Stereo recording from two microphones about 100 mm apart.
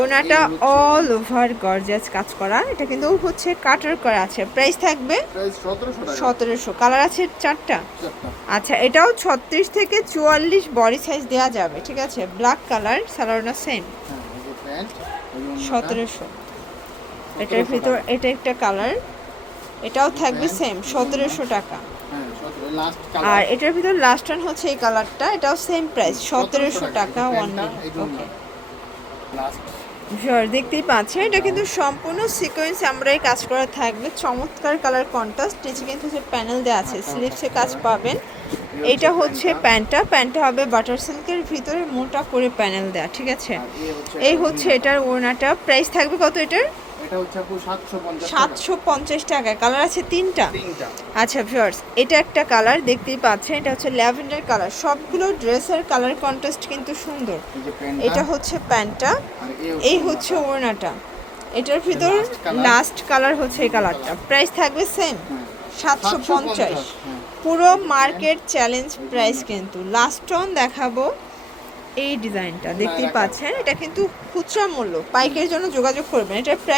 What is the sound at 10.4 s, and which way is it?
A woman's voice, 15° left (ahead or behind).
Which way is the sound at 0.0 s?
5° left (ahead or behind).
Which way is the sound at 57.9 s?
Centre (ahead or behind).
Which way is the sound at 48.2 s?
5° right (ahead or behind).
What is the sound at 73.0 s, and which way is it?
A woman's voice, 25° left (ahead or behind).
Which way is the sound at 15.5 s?
10° left (ahead or behind).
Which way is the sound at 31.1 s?
Centre (ahead or behind).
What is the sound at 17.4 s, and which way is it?
Speech, 10° left (ahead or behind).